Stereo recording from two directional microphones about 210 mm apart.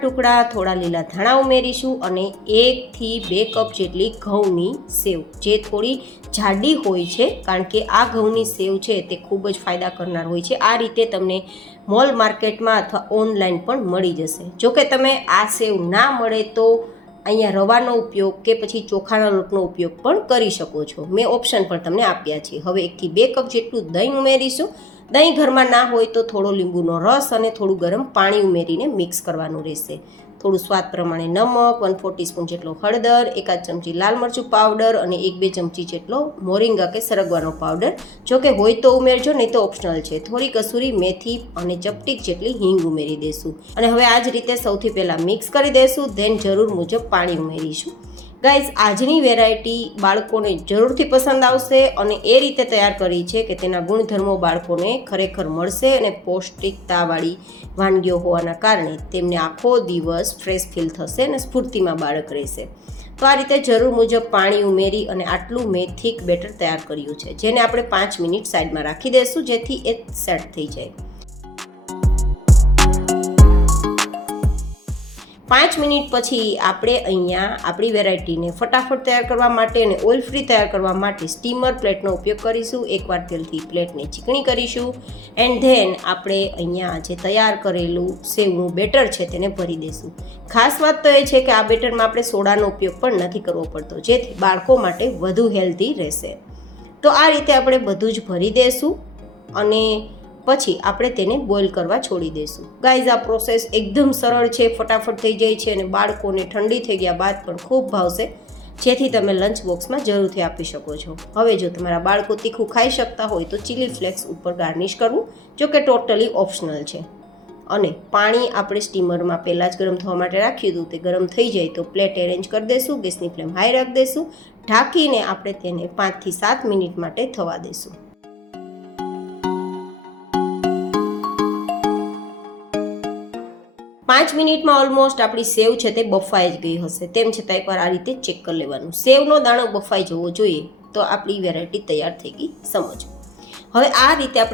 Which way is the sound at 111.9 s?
15° left (ahead or behind).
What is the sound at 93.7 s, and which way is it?
A woman's voice, 15° left (ahead or behind).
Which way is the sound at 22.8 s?
15° right (ahead or behind).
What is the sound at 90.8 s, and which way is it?
A woman's voice, 15° left (ahead or behind).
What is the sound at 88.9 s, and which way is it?
A woman's voice, 15° left (ahead or behind).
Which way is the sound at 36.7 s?
15° left (ahead or behind).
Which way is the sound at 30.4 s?
15° left (ahead or behind).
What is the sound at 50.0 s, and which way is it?
Speech, centre (ahead or behind).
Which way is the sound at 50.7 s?
15° left (ahead or behind).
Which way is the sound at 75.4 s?
15° left (ahead or behind).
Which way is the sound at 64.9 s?
15° left (ahead or behind).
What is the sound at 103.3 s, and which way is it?
Speech, 15° left (ahead or behind).